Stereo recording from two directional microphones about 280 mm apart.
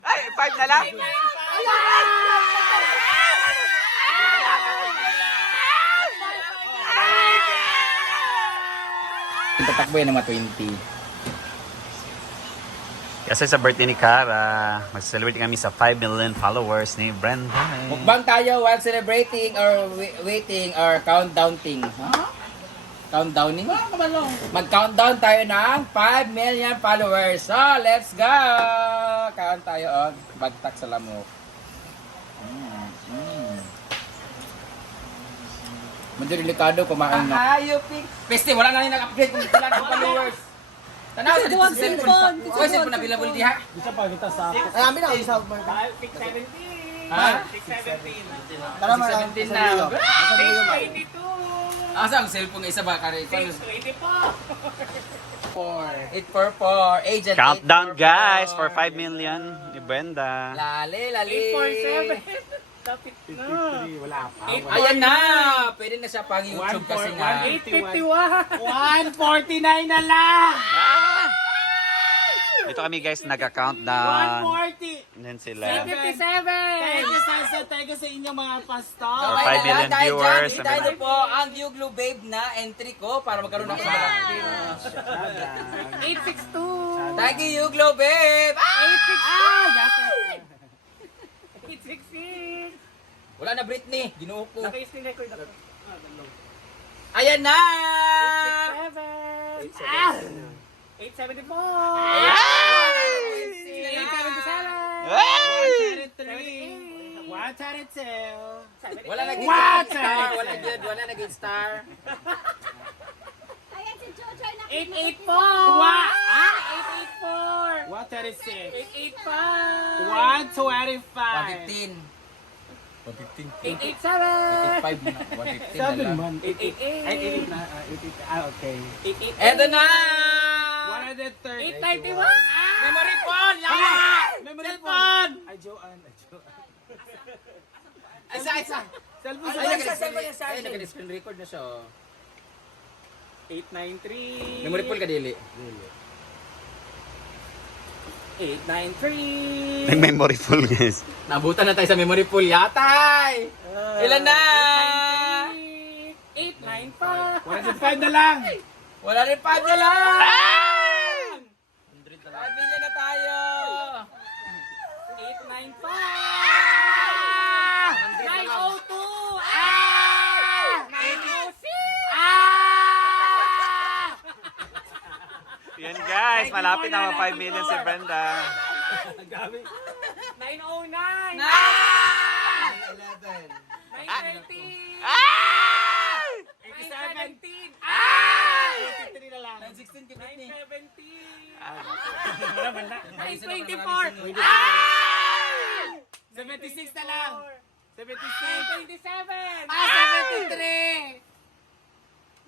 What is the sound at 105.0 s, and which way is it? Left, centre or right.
Music, centre.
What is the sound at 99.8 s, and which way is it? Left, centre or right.
A man's voice, centre.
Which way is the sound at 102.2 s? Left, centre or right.
Centre.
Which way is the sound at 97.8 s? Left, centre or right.
Centre.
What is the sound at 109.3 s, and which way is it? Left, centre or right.
A man's voice, centre.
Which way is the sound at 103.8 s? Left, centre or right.
Left.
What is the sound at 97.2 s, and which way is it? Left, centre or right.
A man's voice, centre.